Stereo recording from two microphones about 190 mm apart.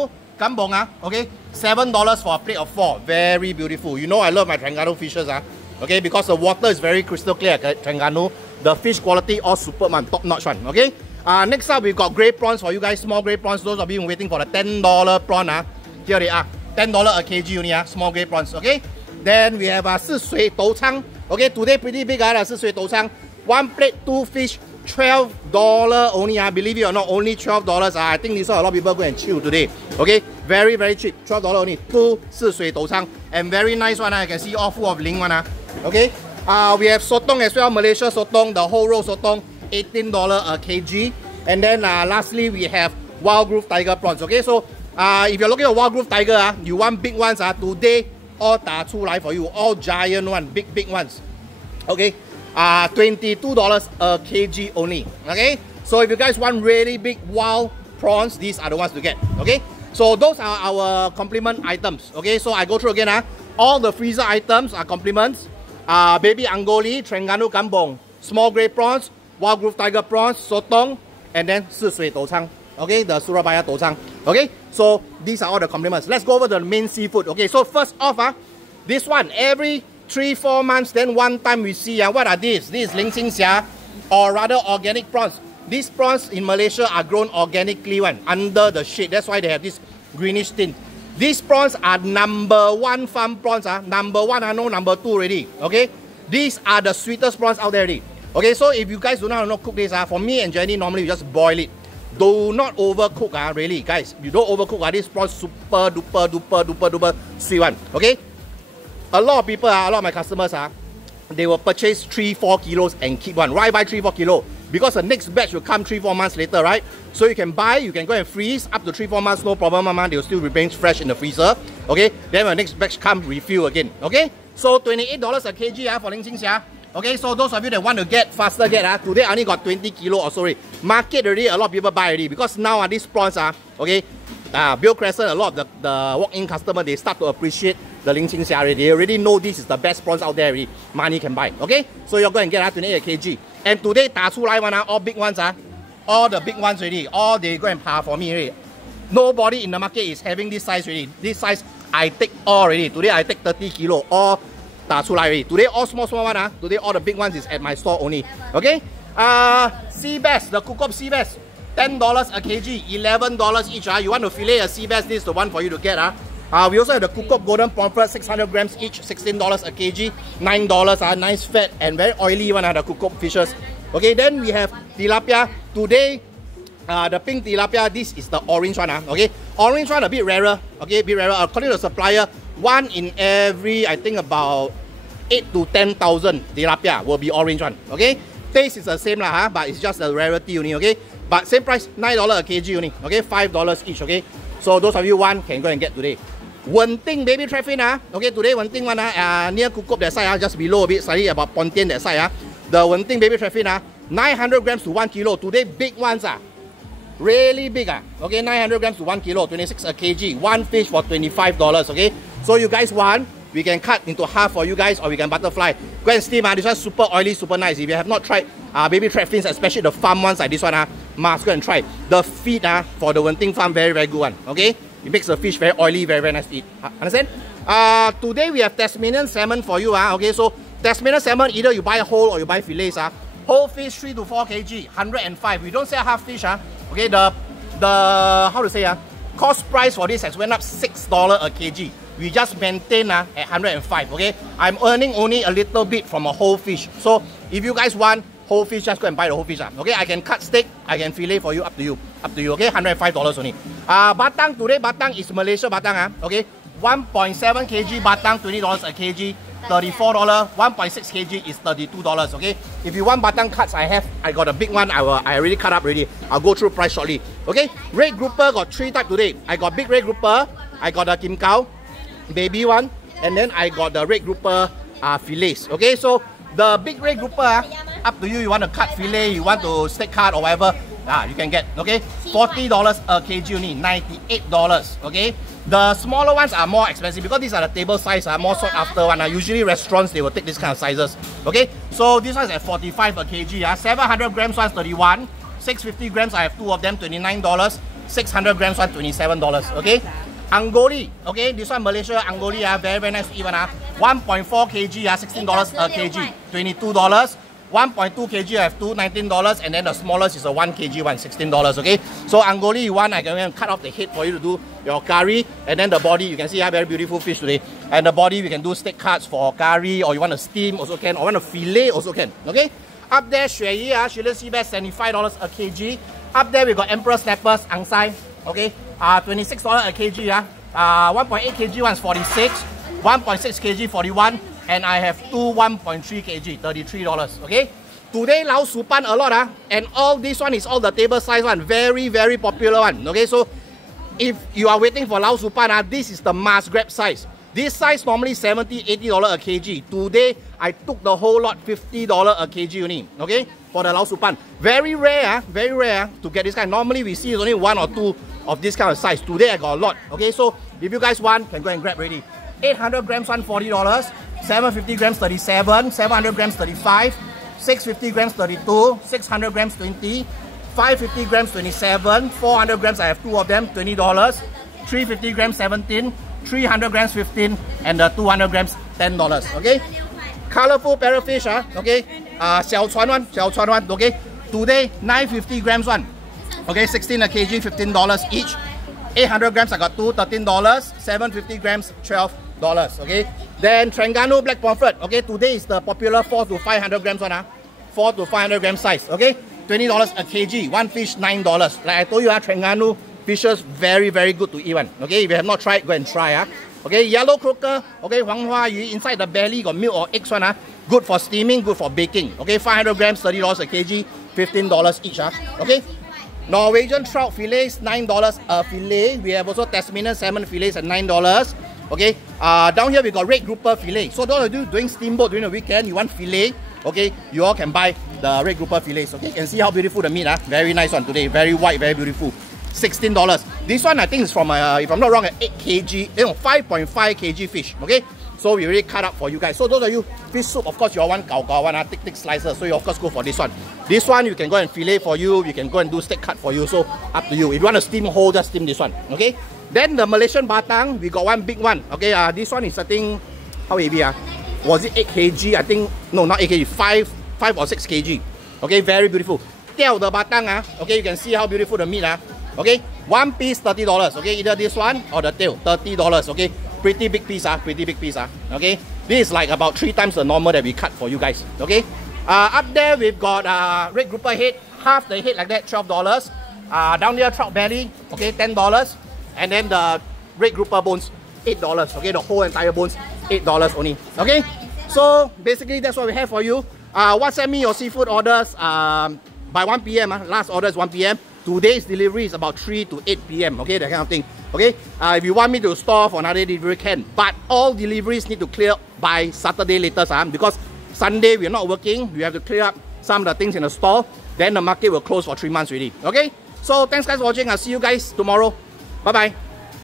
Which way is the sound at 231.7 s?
Centre (ahead or behind).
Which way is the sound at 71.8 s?
10° right (ahead or behind).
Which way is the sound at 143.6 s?
5° left (ahead or behind).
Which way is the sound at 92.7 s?
Centre (ahead or behind).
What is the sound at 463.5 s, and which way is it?
A man's voice, 5° right (ahead or behind).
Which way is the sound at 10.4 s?
Centre (ahead or behind).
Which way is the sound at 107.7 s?
Centre (ahead or behind).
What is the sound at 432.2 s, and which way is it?
Speech, 10° left (ahead or behind).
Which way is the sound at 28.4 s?
15° right (ahead or behind).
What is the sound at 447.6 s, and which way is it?
Speech, 5° right (ahead or behind).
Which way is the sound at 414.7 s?
25° left (ahead or behind).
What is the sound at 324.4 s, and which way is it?
A woman's voice, 5° left (ahead or behind).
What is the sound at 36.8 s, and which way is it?
Speech, centre (ahead or behind).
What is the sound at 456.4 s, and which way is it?
Speech, centre (ahead or behind).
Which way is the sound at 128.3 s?
10° right (ahead or behind).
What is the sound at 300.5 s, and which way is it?
A man's voice, 10° left (ahead or behind).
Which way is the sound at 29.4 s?
Centre (ahead or behind).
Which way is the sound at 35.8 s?
15° right (ahead or behind).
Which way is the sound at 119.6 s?
5° right (ahead or behind).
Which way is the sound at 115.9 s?
5° right (ahead or behind).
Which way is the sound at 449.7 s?
5° right (ahead or behind).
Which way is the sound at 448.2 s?
15° right (ahead or behind).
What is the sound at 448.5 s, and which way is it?
Speech, 30° right (ahead or behind).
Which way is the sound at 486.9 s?
Centre (ahead or behind).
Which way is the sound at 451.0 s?
Centre (ahead or behind).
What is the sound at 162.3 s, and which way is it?
Speech, 5° left (ahead or behind).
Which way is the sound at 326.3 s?
10° left (ahead or behind).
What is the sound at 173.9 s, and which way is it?
A man's voice, 15° left (ahead or behind).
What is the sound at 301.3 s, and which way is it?
Speech, 5° left (ahead or behind).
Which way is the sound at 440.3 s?
15° right (ahead or behind).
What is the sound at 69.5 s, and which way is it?
Speech, 5° left (ahead or behind).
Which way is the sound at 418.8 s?
15° right (ahead or behind).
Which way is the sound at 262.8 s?
10° right (ahead or behind).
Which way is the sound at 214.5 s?
10° right (ahead or behind).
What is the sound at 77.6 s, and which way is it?
A man's voice, 5° right (ahead or behind).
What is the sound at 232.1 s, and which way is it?
Speech, 15° right (ahead or behind).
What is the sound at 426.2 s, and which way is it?
Speech, centre (ahead or behind).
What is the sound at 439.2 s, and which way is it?
Speech, 10° right (ahead or behind).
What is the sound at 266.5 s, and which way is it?
A man's voice, centre (ahead or behind).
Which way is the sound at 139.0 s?
10° right (ahead or behind).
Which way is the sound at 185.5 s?
5° right (ahead or behind).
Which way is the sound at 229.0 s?
10° right (ahead or behind).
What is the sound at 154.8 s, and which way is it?
A man's voice, centre (ahead or behind).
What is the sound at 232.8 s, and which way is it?
Speech, centre (ahead or behind).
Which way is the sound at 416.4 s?
Centre (ahead or behind).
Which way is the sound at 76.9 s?
15° left (ahead or behind).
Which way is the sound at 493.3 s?
10° left (ahead or behind).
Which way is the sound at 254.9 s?
Centre (ahead or behind).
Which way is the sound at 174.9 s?
Centre (ahead or behind).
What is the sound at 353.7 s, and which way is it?
A man's voice, 20° left (ahead or behind).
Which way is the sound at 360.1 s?
20° left (ahead or behind).